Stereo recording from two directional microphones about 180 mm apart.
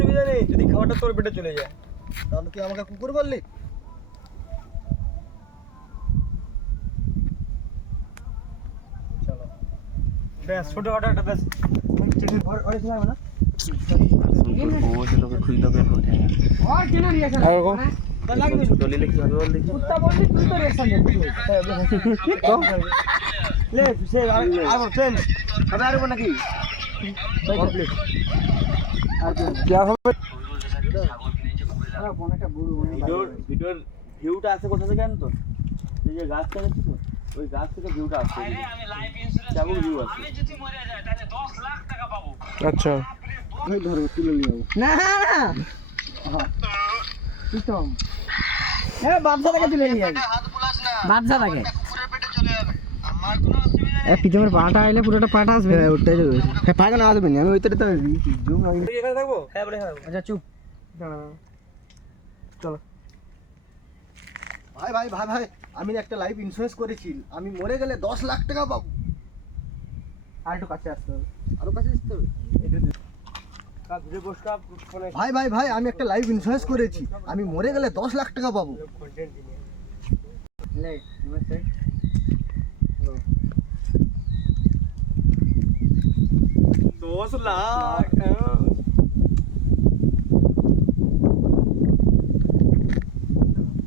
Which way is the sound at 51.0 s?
30° right (ahead or behind).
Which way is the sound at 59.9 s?
Centre (ahead or behind).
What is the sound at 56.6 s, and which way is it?
Speech, 60° right (ahead or behind).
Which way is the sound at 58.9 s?
15° left (ahead or behind).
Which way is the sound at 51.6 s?
5° right (ahead or behind).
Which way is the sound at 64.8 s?
10° right (ahead or behind).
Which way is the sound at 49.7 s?
10° right (ahead or behind).